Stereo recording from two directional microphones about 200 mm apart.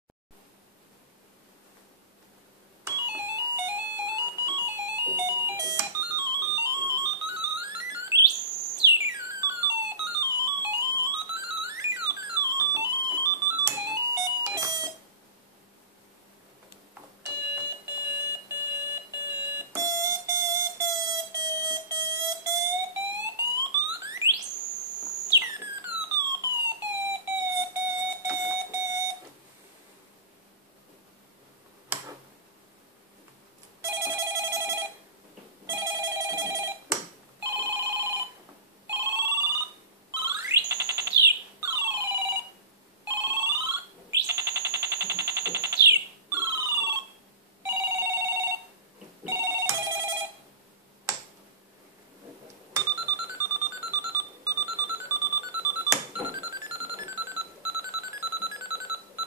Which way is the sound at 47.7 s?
15° right (ahead or behind).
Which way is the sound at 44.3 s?
15° right (ahead or behind).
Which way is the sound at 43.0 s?
15° right (ahead or behind).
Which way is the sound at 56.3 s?
15° right (ahead or behind).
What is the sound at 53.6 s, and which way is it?
Music, 15° right (ahead or behind).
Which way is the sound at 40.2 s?
15° right (ahead or behind).